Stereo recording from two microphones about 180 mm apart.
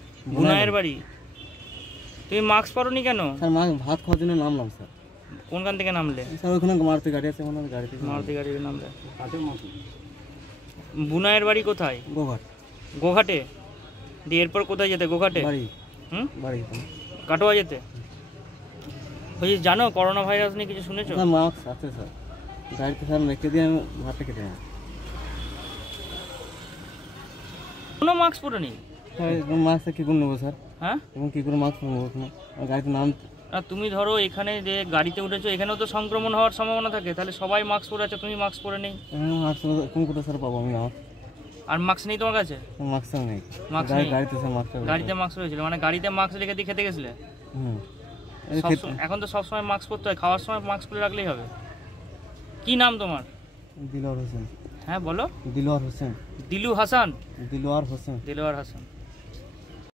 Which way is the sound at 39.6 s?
20° left (ahead or behind).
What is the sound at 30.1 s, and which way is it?
A man's voice, 45° left (ahead or behind).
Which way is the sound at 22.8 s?
25° left (ahead or behind).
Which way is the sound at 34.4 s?
5° left (ahead or behind).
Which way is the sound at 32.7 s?
55° left (ahead or behind).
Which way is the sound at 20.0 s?
5° left (ahead or behind).